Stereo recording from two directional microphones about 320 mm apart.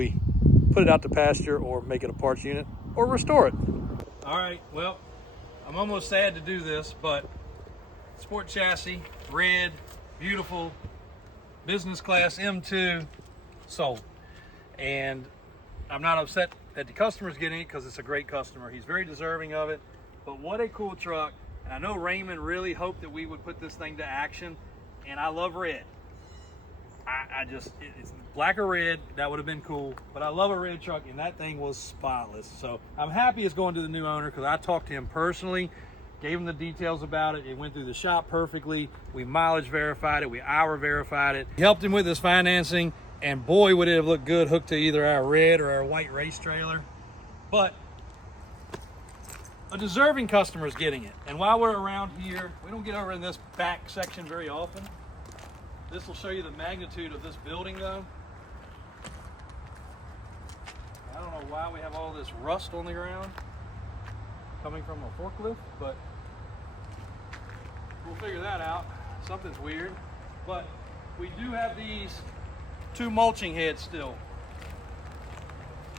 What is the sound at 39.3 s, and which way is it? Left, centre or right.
Speech, centre.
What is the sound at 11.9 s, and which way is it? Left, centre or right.
Speech, centre.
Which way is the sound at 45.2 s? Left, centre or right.
Right.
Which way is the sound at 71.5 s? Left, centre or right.
Centre.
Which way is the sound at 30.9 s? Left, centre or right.
Left.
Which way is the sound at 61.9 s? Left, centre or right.
Centre.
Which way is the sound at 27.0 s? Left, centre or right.
Centre.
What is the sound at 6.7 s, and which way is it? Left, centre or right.
Speech, centre.